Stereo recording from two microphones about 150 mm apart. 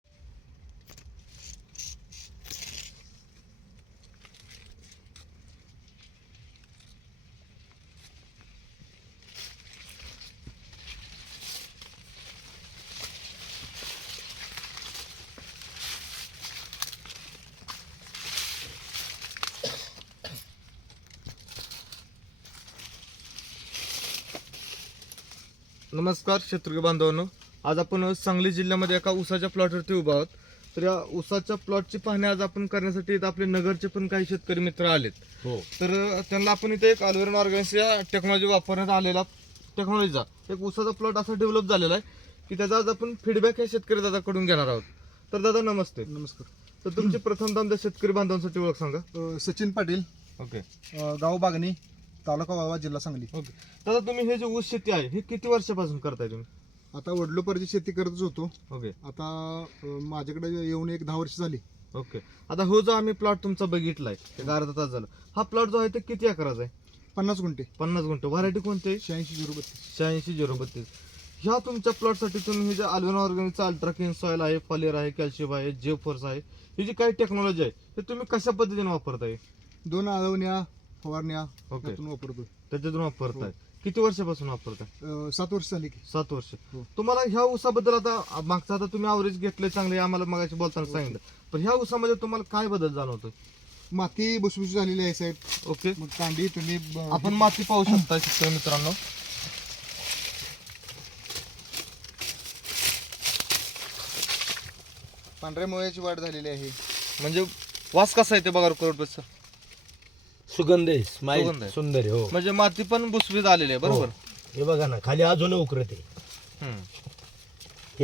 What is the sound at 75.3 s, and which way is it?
Speech, 35° right (ahead or behind).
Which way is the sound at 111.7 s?
5° right (ahead or behind).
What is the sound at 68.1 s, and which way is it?
Speech, 45° right (ahead or behind).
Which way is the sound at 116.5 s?
30° right (ahead or behind).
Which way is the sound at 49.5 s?
20° right (ahead or behind).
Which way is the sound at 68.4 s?
30° right (ahead or behind).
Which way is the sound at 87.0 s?
30° right (ahead or behind).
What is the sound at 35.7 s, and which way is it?
Speech, 90° right.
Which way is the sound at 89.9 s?
50° right (ahead or behind).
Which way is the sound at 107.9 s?
40° right (ahead or behind).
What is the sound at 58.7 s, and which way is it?
A man's voice, 30° right (ahead or behind).